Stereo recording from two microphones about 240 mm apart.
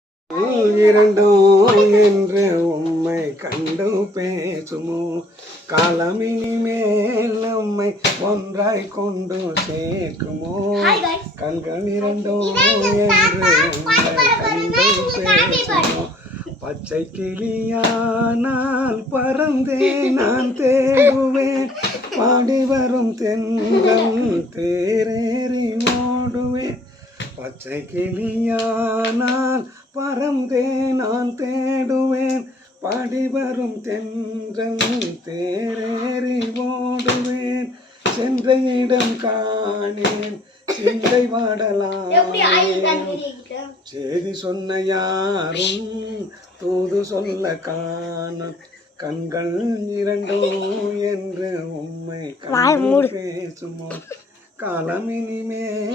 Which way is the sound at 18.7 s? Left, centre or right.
Centre.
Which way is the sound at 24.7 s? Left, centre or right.
Centre.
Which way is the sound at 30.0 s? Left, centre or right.
Centre.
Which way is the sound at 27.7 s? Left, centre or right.
Centre.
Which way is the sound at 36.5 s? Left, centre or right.
Left.